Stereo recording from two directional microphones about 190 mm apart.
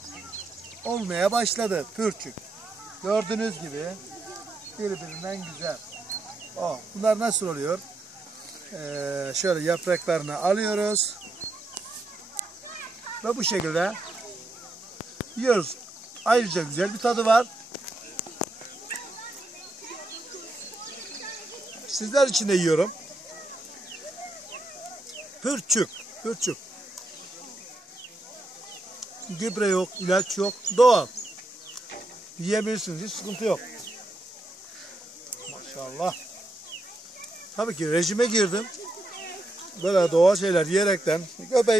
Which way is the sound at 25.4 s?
Centre (ahead or behind).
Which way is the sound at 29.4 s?
Centre (ahead or behind).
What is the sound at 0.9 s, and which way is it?
Speech, 5° right (ahead or behind).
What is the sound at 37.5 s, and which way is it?
Speech, centre (ahead or behind).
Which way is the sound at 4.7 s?
5° right (ahead or behind).